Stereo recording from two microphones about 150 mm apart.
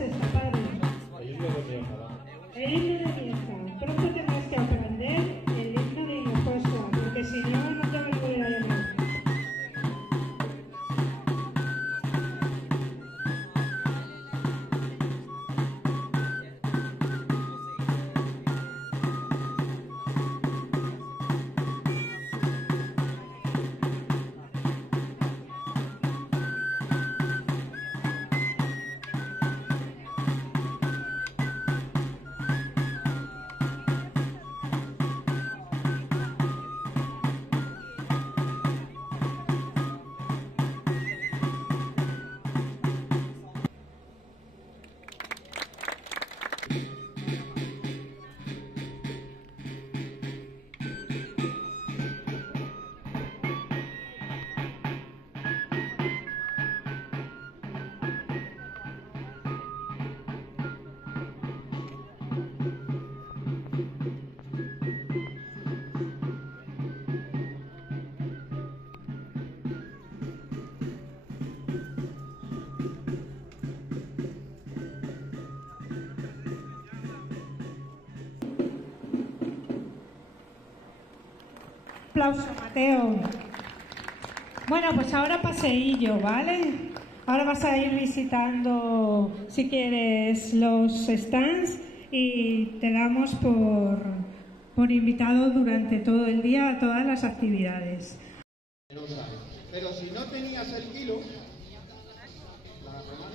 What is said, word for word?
El himno de Mieza. Pronto tendrás que aprender el himno de Hinojosa, porque si no, no te voy a volver a llamar. Aplauso, Mateo. Bueno, pues ahora paseillo, ¿vale? Ahora vas a ir visitando, si quieres, los stands y te damos por, por invitado durante todo el día a todas las actividades. Pero si no tenías el kilo...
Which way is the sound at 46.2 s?
Centre (ahead or behind).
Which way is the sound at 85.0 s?
40° left (ahead or behind).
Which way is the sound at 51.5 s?
65° left (ahead or behind).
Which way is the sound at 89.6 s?
85° left.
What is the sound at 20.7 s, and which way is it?
Music, 15° left (ahead or behind).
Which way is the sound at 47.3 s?
60° left (ahead or behind).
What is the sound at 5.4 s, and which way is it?
Music, 10° left (ahead or behind).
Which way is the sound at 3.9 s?
10° left (ahead or behind).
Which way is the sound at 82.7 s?
45° left (ahead or behind).